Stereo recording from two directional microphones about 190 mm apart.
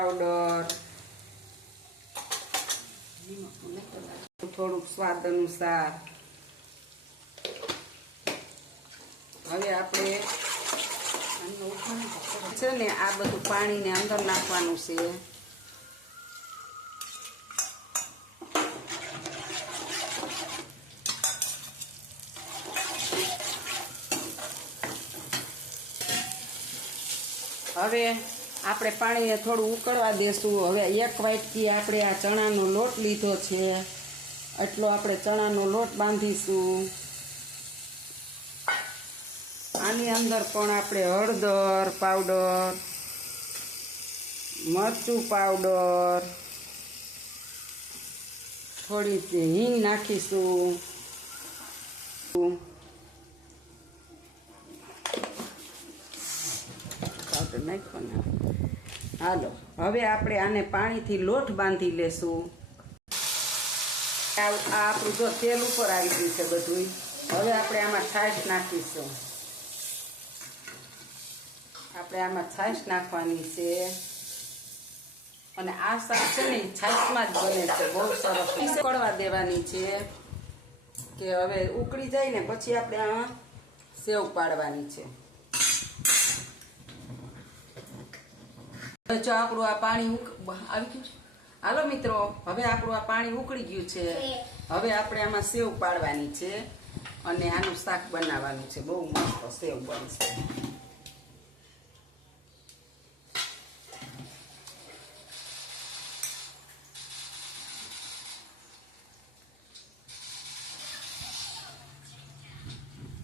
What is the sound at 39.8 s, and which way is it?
Speech, 10° right (ahead or behind).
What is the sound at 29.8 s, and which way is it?
Frying, 25° right (ahead or behind).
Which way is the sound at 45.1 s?
10° right (ahead or behind).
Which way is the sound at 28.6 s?
5° right (ahead or behind).